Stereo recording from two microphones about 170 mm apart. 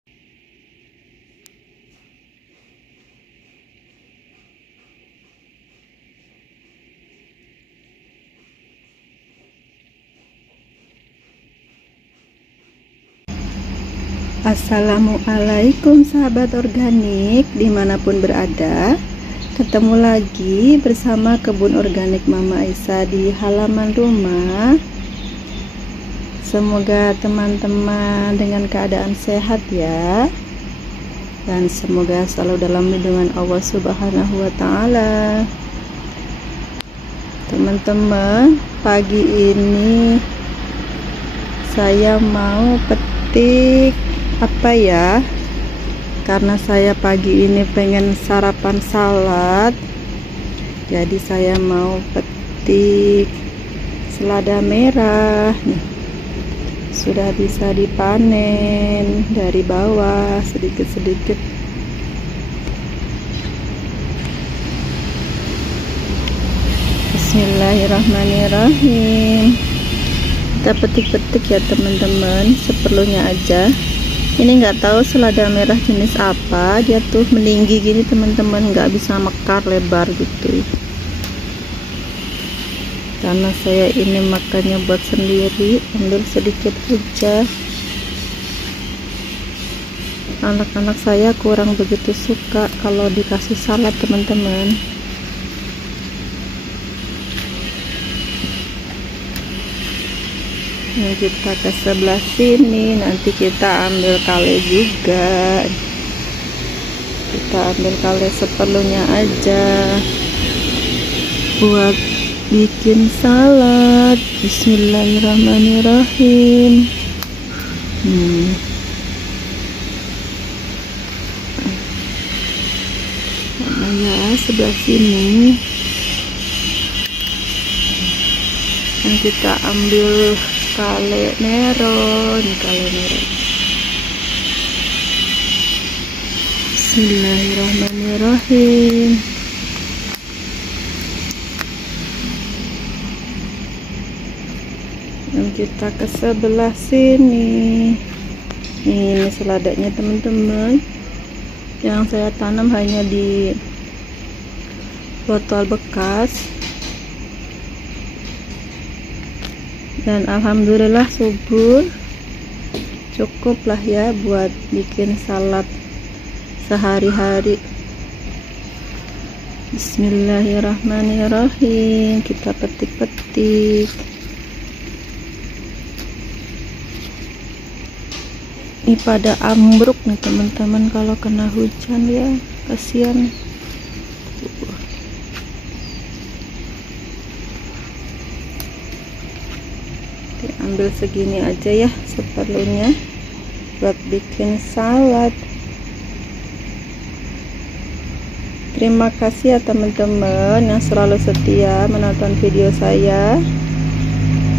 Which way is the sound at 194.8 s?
10° left (ahead or behind).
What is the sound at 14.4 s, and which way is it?
Speech, 10° left (ahead or behind).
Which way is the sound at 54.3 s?
15° left (ahead or behind).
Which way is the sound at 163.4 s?
5° left (ahead or behind).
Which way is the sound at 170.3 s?
5° left (ahead or behind).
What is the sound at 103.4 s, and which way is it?
Speech, 10° left (ahead or behind).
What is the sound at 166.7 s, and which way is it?
Speech, 15° left (ahead or behind).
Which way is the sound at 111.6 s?
15° left (ahead or behind).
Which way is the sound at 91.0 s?
15° left (ahead or behind).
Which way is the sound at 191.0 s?
Centre (ahead or behind).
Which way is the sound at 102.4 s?
Centre (ahead or behind).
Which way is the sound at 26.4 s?
20° left (ahead or behind).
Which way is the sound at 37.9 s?
15° left (ahead or behind).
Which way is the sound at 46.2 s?
20° left (ahead or behind).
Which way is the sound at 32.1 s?
15° left (ahead or behind).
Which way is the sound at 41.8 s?
20° left (ahead or behind).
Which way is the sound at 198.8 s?
10° left (ahead or behind).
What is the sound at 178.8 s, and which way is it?
Speech, 10° left (ahead or behind).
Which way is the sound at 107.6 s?
15° left (ahead or behind).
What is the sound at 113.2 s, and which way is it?
Speech, 10° left (ahead or behind).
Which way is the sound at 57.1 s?
15° left (ahead or behind).